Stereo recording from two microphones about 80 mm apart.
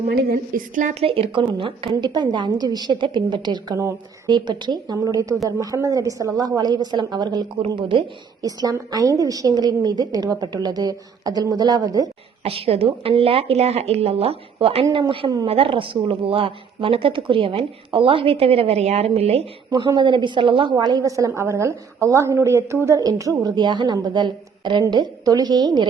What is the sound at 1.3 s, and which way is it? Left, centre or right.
A woman's voice, right.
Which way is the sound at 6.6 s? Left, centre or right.
Right.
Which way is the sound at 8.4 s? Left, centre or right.
Right.